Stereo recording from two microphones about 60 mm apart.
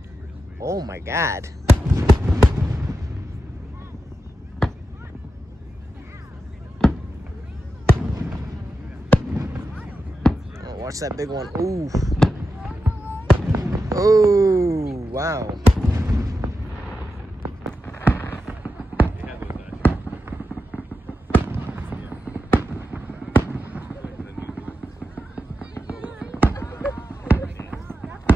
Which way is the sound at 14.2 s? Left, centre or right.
Right.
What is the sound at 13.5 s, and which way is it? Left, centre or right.
Fireworks, right.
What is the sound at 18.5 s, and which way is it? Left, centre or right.
Fireworks, right.